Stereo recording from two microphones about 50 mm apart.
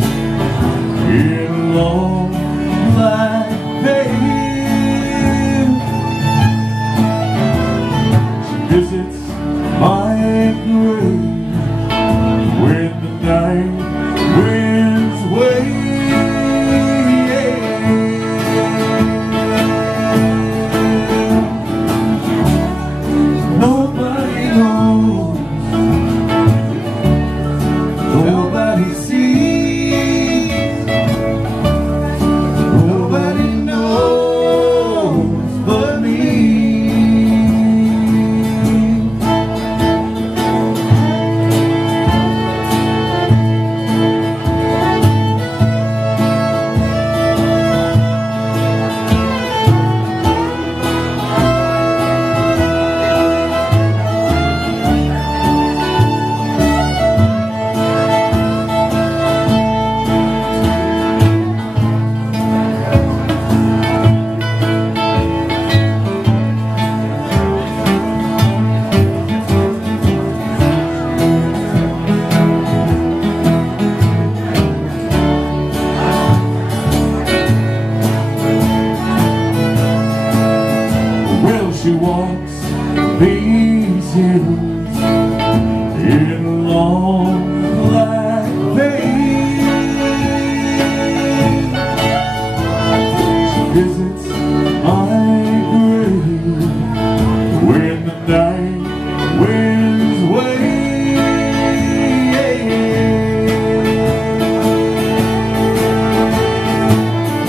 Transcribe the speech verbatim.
in long black veil. She visits my grave when the night winds wail. Nobody knows, nobody sees, nobody knows but me. She walks these hills in long black veil. She visits my grave when the night winds wail.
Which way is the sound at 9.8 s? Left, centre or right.
Centre.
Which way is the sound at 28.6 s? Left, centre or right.
Left.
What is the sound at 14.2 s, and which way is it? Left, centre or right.
Music, centre.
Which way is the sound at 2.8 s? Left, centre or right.
Centre.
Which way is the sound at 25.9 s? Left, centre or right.
Centre.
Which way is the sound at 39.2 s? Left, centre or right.
Centre.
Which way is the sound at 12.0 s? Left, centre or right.
Centre.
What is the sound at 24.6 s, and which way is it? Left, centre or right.
Music, left.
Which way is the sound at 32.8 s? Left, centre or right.
Left.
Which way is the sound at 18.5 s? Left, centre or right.
Centre.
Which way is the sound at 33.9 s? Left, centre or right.
Centre.